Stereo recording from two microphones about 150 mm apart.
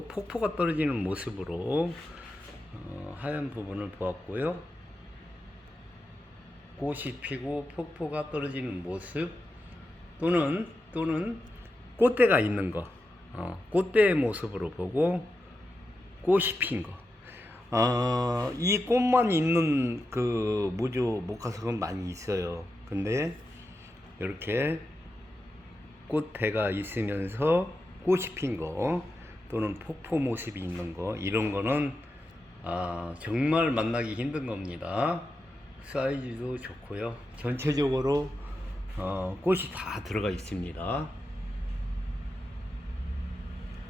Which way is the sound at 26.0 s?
15° right (ahead or behind).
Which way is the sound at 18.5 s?
20° right (ahead or behind).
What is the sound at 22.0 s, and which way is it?
A man's voice, 20° right (ahead or behind).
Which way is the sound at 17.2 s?
15° right (ahead or behind).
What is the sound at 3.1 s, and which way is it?
Speech, 10° right (ahead or behind).